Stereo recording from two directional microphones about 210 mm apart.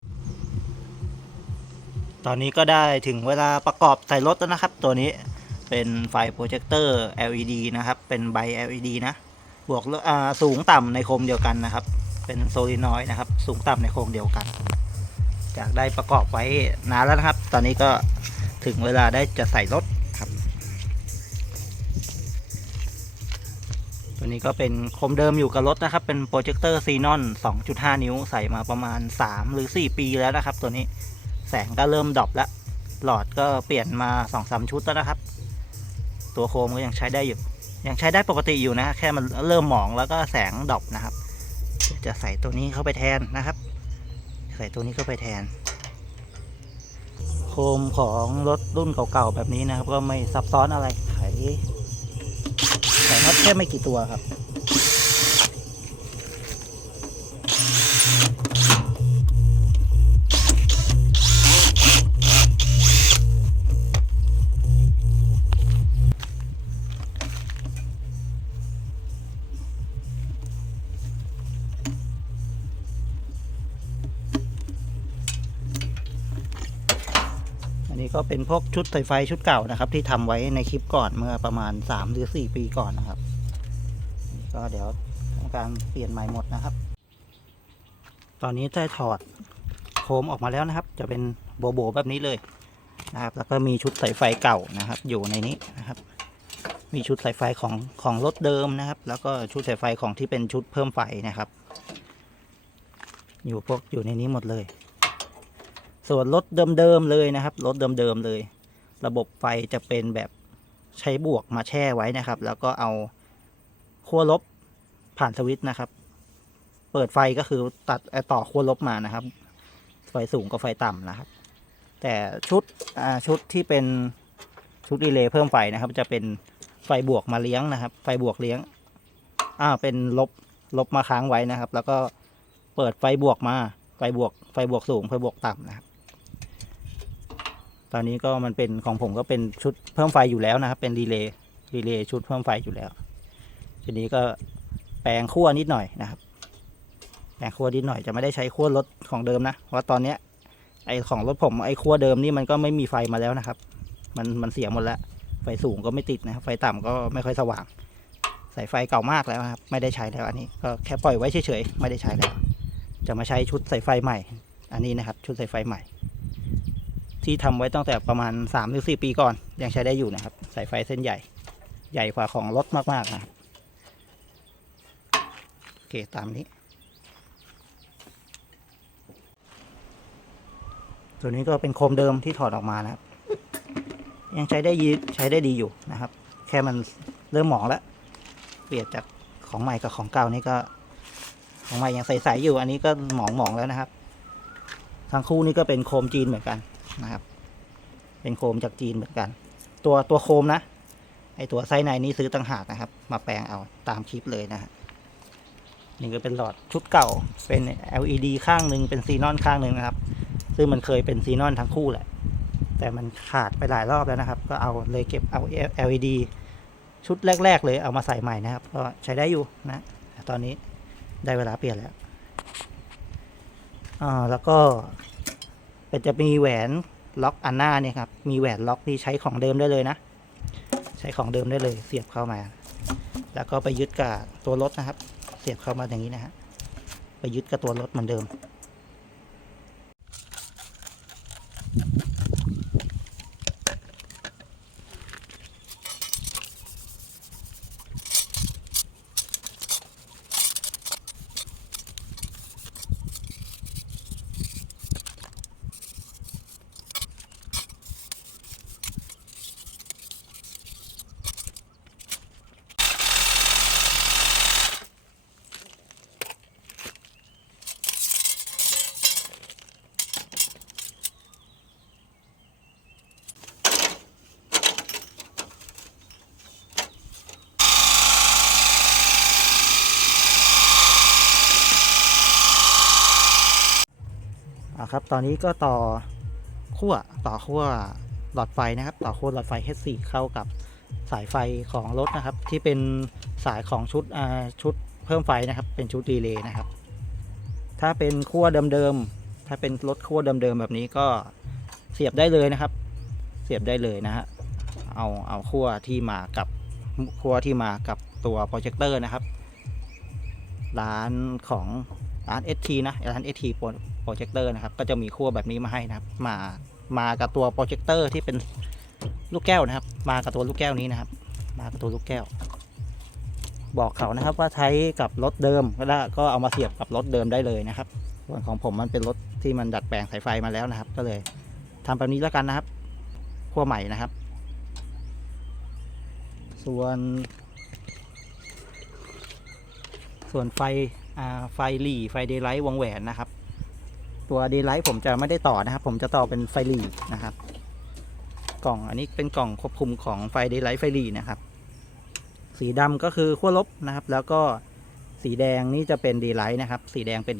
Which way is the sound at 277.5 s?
30° right (ahead or behind).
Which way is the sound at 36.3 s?
10° left (ahead or behind).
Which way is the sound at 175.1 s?
Centre (ahead or behind).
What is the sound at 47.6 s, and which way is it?
Speech, 20° right (ahead or behind).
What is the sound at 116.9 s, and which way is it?
Speech, 10° left (ahead or behind).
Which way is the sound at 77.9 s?
10° right (ahead or behind).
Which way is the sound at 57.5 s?
10° right (ahead or behind).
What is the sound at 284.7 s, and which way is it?
Speech, 10° left (ahead or behind).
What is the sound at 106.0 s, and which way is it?
Speech, 10° left (ahead or behind).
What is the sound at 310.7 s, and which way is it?
Speech, 5° left (ahead or behind).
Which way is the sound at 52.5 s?
5° right (ahead or behind).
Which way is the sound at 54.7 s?
15° right (ahead or behind).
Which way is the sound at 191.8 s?
Centre (ahead or behind).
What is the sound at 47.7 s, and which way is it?
Speech, 20° right (ahead or behind).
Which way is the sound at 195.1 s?
20° left (ahead or behind).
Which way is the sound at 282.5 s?
20° right (ahead or behind).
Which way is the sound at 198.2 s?
5° left (ahead or behind).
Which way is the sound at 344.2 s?
15° left (ahead or behind).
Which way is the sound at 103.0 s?
Centre (ahead or behind).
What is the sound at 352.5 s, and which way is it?
Speech, 15° left (ahead or behind).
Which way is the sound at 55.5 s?
30° left (ahead or behind).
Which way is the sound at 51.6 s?
30° left (ahead or behind).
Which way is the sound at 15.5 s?
10° left (ahead or behind).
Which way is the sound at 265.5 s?
20° left (ahead or behind).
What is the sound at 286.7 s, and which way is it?
Speech, 5° left (ahead or behind).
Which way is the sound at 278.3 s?
25° right (ahead or behind).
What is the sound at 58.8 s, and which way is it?
Music, 35° left (ahead or behind).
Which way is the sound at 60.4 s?
15° right (ahead or behind).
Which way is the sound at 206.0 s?
10° left (ahead or behind).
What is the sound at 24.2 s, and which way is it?
Speech, 5° left (ahead or behind).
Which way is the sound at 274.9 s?
45° right (ahead or behind).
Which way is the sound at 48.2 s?
10° right (ahead or behind).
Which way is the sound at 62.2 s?
30° right (ahead or behind).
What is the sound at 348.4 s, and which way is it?
Speech, 15° left (ahead or behind).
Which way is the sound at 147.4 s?
10° left (ahead or behind).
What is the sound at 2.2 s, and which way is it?
Speech, centre (ahead or behind).